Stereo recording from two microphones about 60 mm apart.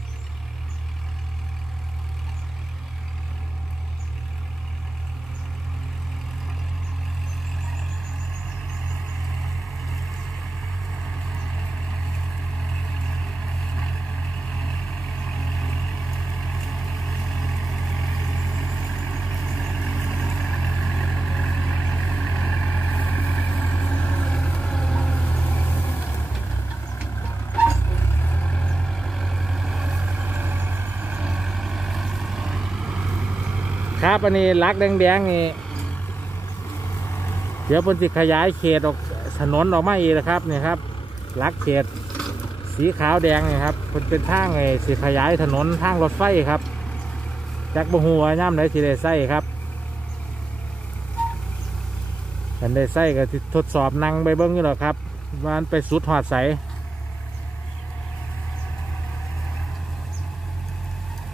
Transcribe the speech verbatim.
ครับอันนี้ลักแดงๆนี่เดี๋ยวเพิ่นสิขยายเขตออกถนนออกมาอีกนะครับเนี่ยครับลักเขตสีขาวแดงนี่ครับเพิ่นเป็นทางไอ้สิขยายถนนทางรถไฟครับจักบ่ฮู้ว่าย่ำไหนสิได้ใช้ครับคันได้ใช้ก็สิทดสอบนั่งไปเบิ่งอยู่หรอกครับว่ามันไปสุดหอดไส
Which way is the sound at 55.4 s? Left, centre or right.
Centre.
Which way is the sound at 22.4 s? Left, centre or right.
Left.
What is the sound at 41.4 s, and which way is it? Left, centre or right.
Speech, right.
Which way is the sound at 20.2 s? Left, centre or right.
Centre.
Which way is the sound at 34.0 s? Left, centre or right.
Centre.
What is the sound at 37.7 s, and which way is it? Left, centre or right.
Speech, right.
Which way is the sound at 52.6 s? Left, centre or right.
Right.